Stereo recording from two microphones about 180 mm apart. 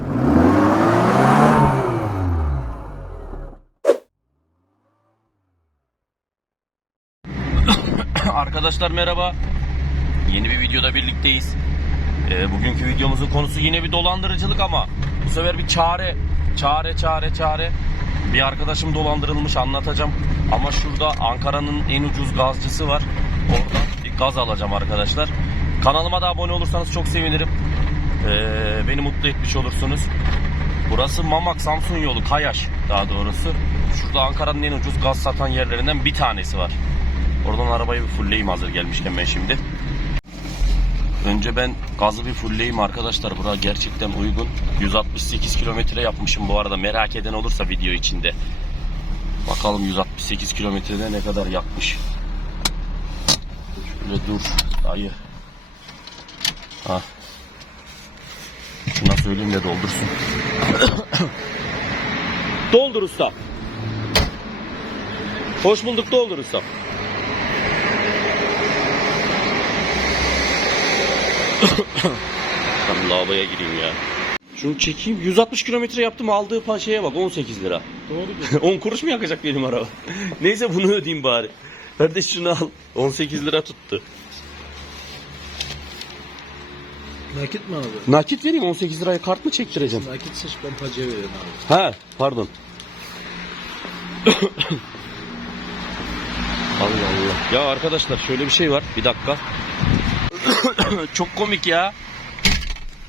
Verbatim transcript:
Arkadaşlar merhaba. Yeni bir videoda birlikteyiz. Ee, bugünkü videomuzun konusu yine bir dolandırıcılık ama bu sefer bir çare. Çare çare çare. Bir arkadaşım dolandırılmış, anlatacağım. Ama şurada Ankara'nın en ucuz gazcısı var. Oradan bir gaz alacağım arkadaşlar. Kanalıma da abone olursanız çok sevinirim. Ee, beni mutlu etmiş olursunuz. Burası Mamak Samsun yolu, Kayaş daha doğrusu. Şurada Ankara'nın en ucuz gaz satan yerlerinden bir tanesi var. Oradan arabayı bir fullleyeyim hazır gelmişken ben şimdi. Önce ben gazı bir fullleyeyim arkadaşlar. Bura gerçekten uygun. yüz altmış sekiz kilometre yapmışım bu arada. Merak eden olursa video içinde. Bakalım yüz altmış sekiz kilometrede ne kadar yakmış. Şöyle dur dayı. Ha. Şuna söyleyeyim de doldursun. Doldur usta. Hoş bulduk, doldur usta. Tam lavaboya gireyim ya. Şunu çekeyim. yüz altmış kilometre yaptım, aldığı paşaya bak on sekiz lira. Doğru. on kuruş mu yakacak benim araba? Neyse bunu ödeyeyim bari. Kardeş şunu al. on sekiz lira tuttu. Nakit mi abi? Nakit vereyim, on sekiz liraya kart mı çektireceğim? Nakit seç, ben pacıya veriyorum abi. Ha pardon. Allah Allah. Ya arkadaşlar şöyle bir şey var. Bir dakika. Çok komik ya.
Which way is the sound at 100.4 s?
20° left (ahead or behind).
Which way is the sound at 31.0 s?
20° left (ahead or behind).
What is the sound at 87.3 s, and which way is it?
Speech, 15° right (ahead or behind).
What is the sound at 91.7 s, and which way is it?
Speech, 10° right (ahead or behind).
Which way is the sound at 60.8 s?
25° left (ahead or behind).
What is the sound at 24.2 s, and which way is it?
Speech, 10° left (ahead or behind).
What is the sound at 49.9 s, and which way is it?
Speech, 10° left (ahead or behind).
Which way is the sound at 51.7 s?
Centre (ahead or behind).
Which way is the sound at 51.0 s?
15° right (ahead or behind).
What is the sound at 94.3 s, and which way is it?
Speech, 10° right (ahead or behind).